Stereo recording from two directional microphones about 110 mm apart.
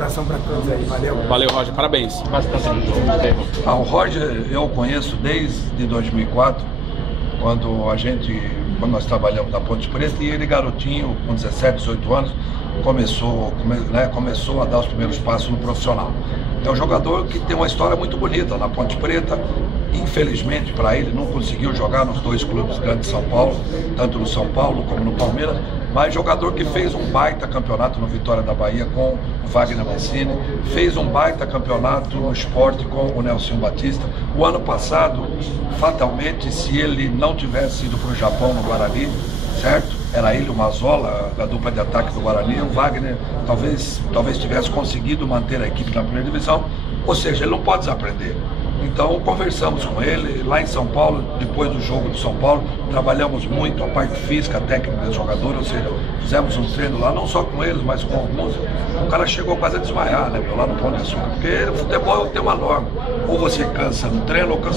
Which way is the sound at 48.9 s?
5° left (ahead or behind).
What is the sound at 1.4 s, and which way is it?
Speech, 50° right (ahead or behind).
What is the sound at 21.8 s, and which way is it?
A man's voice, 20° left (ahead or behind).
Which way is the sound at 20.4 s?
20° left (ahead or behind).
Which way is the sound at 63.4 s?
10° left (ahead or behind).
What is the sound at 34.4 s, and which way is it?
A man's voice, 15° left (ahead or behind).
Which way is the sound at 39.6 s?
15° left (ahead or behind).